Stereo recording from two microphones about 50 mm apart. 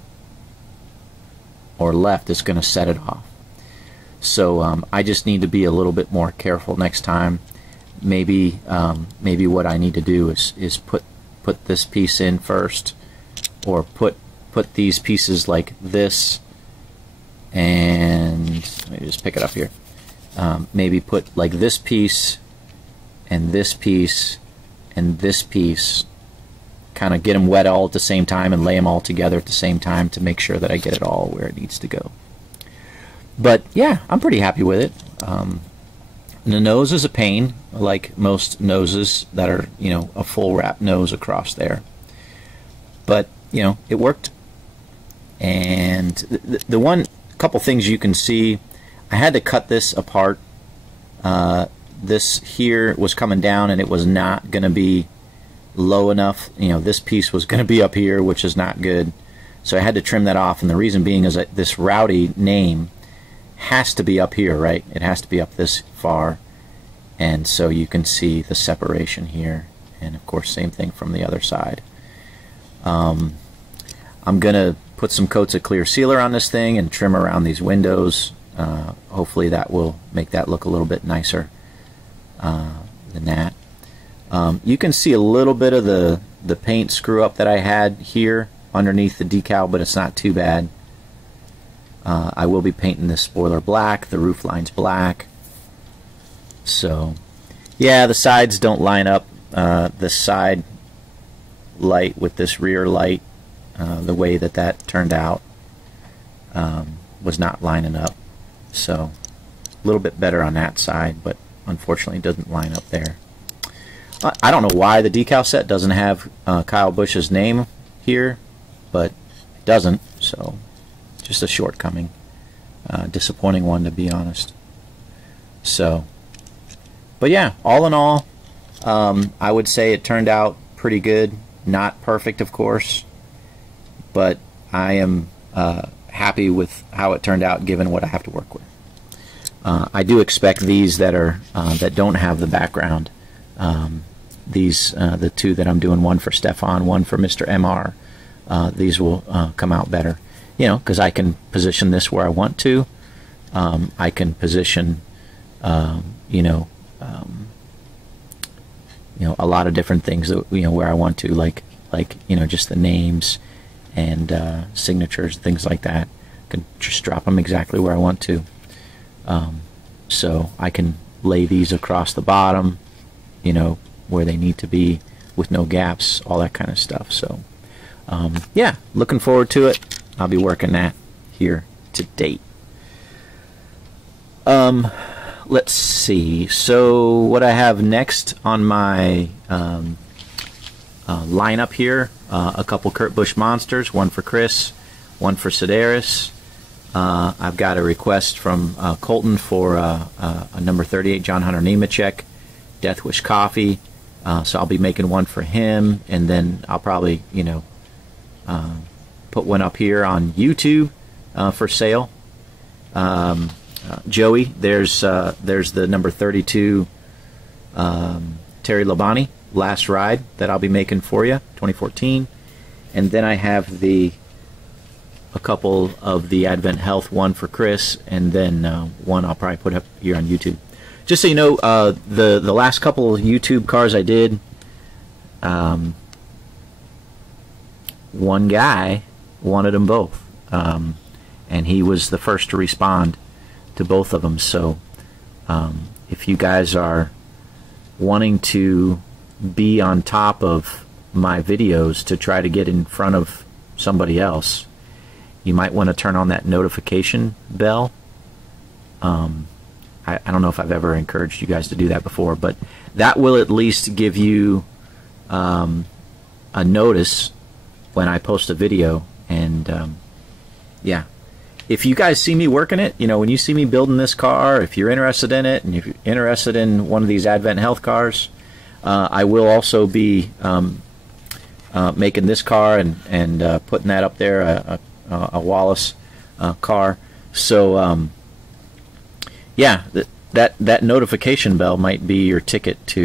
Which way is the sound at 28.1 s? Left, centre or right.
Centre.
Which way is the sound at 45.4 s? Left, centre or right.
Centre.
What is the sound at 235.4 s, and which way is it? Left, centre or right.
Speech, right.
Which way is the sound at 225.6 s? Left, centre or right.
Centre.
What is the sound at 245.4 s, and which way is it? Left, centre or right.
Speech, right.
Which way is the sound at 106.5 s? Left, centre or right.
Right.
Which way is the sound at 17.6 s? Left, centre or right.
Centre.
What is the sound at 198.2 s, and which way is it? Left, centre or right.
Speech, centre.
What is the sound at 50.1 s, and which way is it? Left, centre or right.
Speech, centre.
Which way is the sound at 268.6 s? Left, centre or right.
Right.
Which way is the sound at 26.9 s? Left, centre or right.
Centre.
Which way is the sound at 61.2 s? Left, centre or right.
Centre.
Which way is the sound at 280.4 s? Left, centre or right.
Centre.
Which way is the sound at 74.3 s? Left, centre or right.
Centre.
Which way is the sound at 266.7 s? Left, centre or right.
Centre.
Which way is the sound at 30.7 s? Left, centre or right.
Centre.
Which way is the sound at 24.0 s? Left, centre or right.
Centre.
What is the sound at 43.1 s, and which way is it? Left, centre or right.
Speech, centre.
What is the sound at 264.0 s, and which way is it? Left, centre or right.
Speech, centre.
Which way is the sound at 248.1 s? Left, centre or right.
Right.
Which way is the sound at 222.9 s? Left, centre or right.
Centre.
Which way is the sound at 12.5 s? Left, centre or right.
Centre.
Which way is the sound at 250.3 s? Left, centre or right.
Right.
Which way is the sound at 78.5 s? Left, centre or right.
Centre.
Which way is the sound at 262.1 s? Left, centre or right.
Centre.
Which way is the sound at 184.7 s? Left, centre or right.
Right.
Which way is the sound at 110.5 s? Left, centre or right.
Right.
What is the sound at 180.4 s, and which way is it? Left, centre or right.
Speech, centre.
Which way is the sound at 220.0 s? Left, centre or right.
Right.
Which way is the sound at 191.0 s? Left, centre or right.
Centre.